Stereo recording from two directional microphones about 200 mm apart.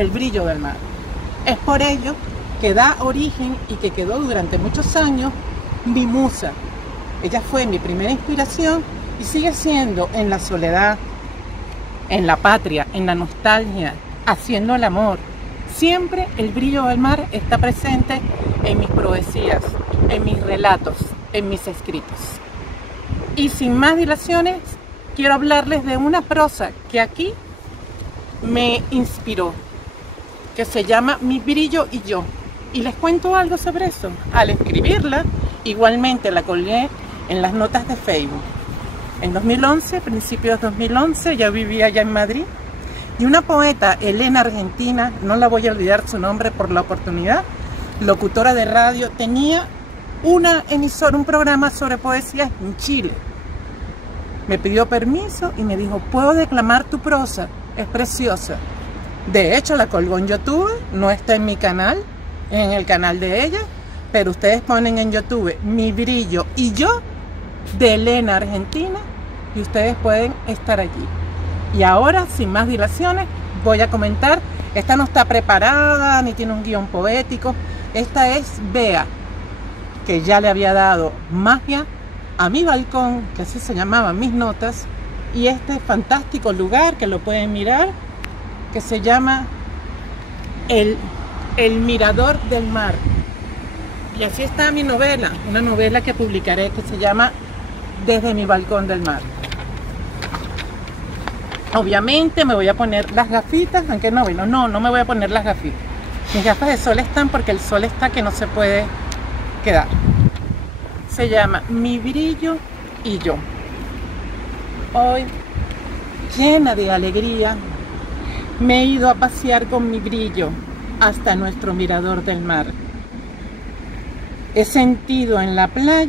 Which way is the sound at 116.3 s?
20° right (ahead or behind).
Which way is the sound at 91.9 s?
25° left (ahead or behind).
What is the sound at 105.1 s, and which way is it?
Speech, centre (ahead or behind).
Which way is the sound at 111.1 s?
5° right (ahead or behind).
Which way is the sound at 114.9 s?
10° right (ahead or behind).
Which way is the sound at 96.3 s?
30° right (ahead or behind).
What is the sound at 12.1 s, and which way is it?
Speech, 5° right (ahead or behind).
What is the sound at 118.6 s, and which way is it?
Speech, 25° right (ahead or behind).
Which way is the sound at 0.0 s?
10° right (ahead or behind).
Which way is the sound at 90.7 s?
35° left (ahead or behind).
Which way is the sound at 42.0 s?
10° right (ahead or behind).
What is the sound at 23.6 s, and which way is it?
Speech, 5° left (ahead or behind).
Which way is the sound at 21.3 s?
Centre (ahead or behind).